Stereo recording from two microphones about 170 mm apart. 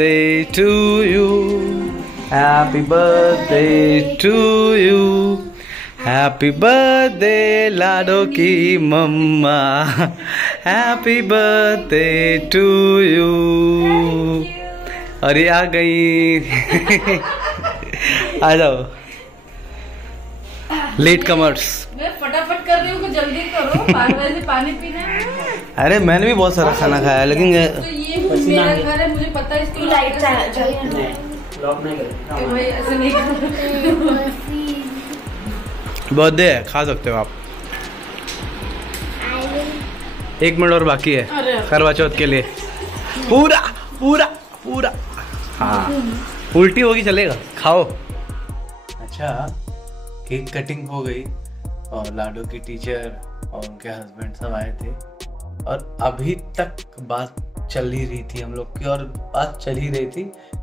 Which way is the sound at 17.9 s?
Centre (ahead or behind).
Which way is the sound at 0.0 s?
5° right (ahead or behind).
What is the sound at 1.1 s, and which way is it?
Music, 15° left (ahead or behind).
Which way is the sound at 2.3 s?
5° left (ahead or behind).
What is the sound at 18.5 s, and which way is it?
Mantra, centre (ahead or behind).